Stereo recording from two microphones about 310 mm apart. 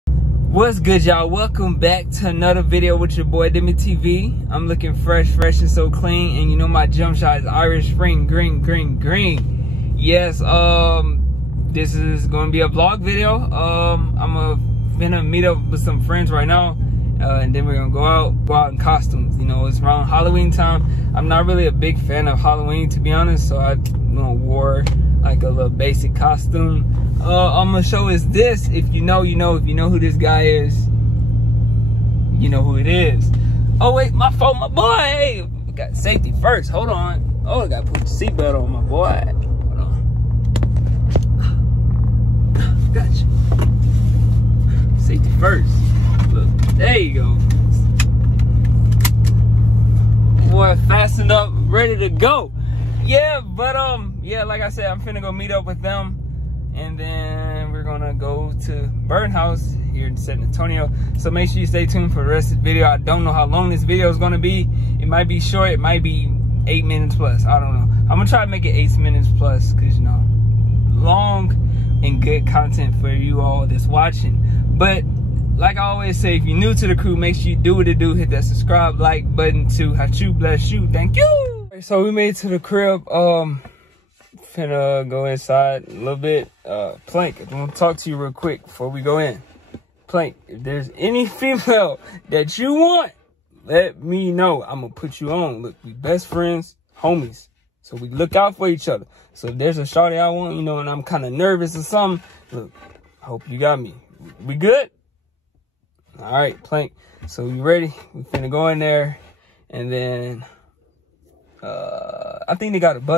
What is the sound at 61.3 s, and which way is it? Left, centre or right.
Speech, centre.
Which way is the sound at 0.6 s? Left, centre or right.
Centre.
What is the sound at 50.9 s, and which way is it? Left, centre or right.
Speech, centre.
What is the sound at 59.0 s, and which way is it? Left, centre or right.
Speech, centre.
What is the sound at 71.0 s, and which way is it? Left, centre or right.
Speech, centre.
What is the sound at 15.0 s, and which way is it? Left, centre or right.
Speech, centre.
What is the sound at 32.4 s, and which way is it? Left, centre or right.
Speech, centre.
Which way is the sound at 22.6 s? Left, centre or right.
Centre.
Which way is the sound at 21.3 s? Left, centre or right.
Centre.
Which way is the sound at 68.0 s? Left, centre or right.
Centre.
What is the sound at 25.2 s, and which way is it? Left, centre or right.
Speech, centre.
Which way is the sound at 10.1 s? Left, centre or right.
Centre.